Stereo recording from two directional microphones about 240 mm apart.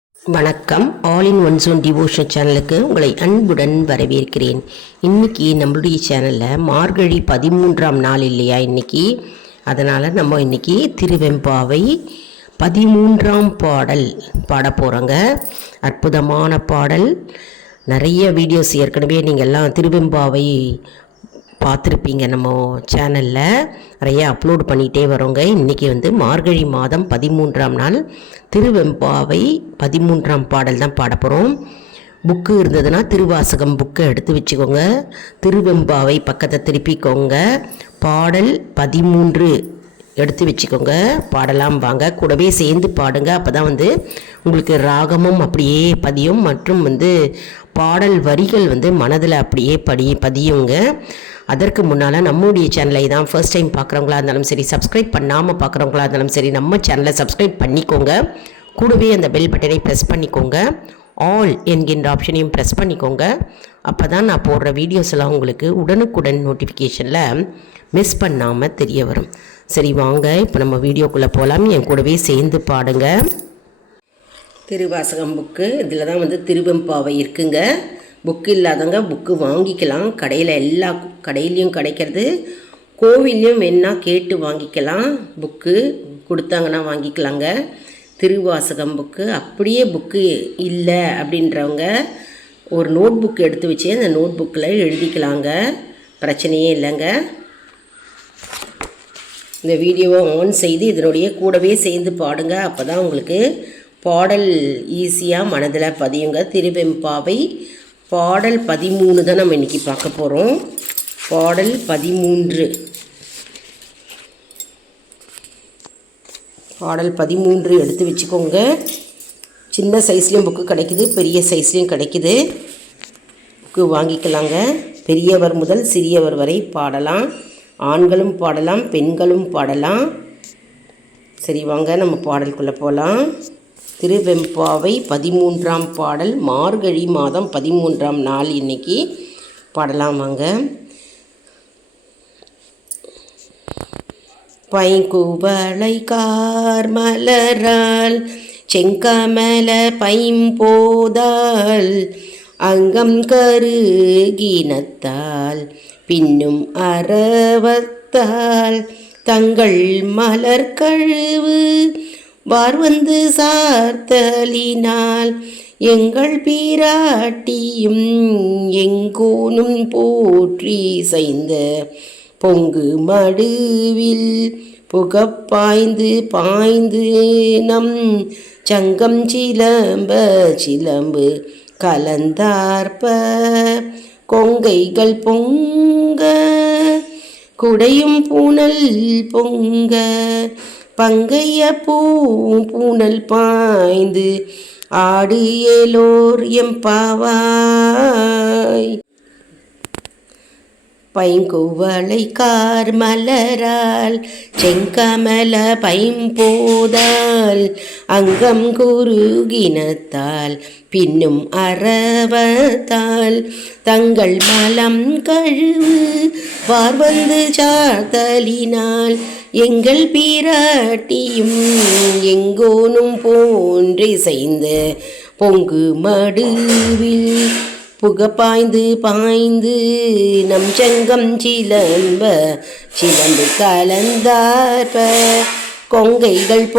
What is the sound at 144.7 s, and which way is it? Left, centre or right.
Speech, centre.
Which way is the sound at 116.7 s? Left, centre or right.
Centre.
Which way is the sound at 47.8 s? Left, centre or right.
Left.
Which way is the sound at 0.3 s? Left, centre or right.
Left.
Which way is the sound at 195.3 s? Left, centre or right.
Centre.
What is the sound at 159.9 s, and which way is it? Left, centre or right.
Mantra, centre.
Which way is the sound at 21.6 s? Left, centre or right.
Left.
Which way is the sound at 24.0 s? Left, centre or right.
Left.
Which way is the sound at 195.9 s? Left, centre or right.
Centre.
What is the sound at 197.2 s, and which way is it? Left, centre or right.
Music, centre.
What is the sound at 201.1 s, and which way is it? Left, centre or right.
Speech, centre.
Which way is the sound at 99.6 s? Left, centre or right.
Centre.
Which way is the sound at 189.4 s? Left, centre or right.
Centre.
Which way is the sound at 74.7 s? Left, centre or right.
Centre.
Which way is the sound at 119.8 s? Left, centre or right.
Centre.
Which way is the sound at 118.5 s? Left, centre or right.
Centre.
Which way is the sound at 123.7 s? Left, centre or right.
Centre.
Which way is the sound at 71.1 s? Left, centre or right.
Left.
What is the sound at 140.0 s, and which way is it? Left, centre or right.
Speech, centre.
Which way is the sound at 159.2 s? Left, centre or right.
Centre.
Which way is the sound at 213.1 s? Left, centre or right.
Centre.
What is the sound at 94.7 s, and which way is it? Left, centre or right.
Speech, centre.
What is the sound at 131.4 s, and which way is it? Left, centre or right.
A man's voice, centre.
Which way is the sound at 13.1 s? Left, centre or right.
Left.